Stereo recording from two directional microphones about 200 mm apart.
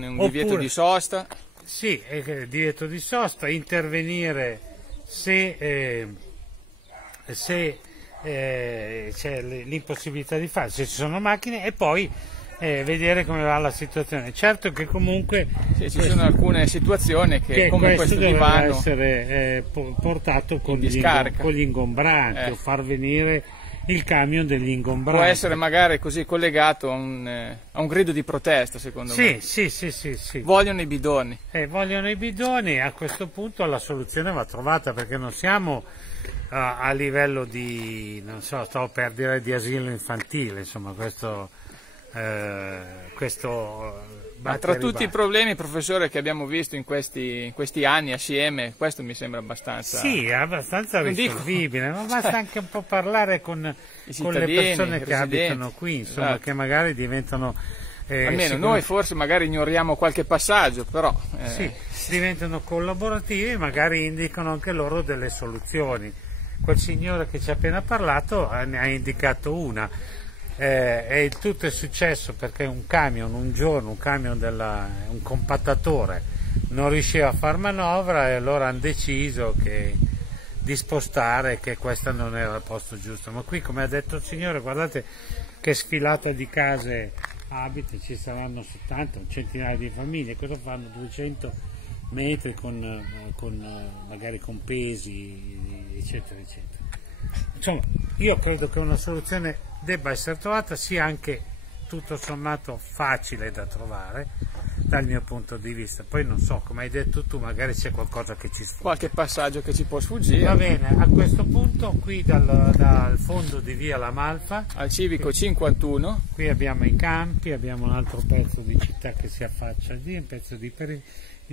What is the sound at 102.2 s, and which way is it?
Speech, 5° left (ahead or behind).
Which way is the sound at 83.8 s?
10° right (ahead or behind).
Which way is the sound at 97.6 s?
45° left (ahead or behind).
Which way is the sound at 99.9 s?
Centre (ahead or behind).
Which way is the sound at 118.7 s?
30° right (ahead or behind).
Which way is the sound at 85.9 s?
15° left (ahead or behind).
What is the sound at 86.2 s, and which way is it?
Speech, 40° left (ahead or behind).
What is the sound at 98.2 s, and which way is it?
Speech, 25° left (ahead or behind).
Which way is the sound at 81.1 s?
Centre (ahead or behind).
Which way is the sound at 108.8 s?
Centre (ahead or behind).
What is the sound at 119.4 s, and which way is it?
Speech, 50° right (ahead or behind).